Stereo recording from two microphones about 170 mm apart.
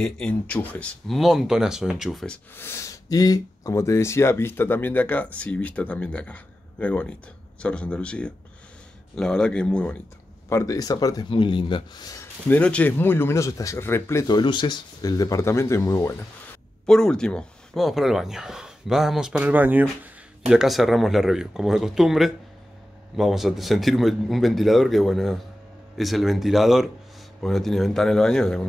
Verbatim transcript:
enchufes, montonazo de enchufes. Y como te decía, vista también de acá, sí, vista también de acá. Mira qué bonito. Cerro Santa Lucía. La verdad que es muy bonito. Parte, esa parte es muy linda. De noche es muy luminoso, está repleto de luces. El departamento es muy bueno. Por último, vamos para el baño. Vamos para el baño. Y acá cerramos la review. Como de costumbre, vamos a sentir un, un ventilador que, bueno, es el ventilador, porque no tiene ventana el baño.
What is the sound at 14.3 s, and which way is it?
Speech, 25° left (ahead or behind).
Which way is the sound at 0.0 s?
5° left (ahead or behind).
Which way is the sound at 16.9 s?
5° left (ahead or behind).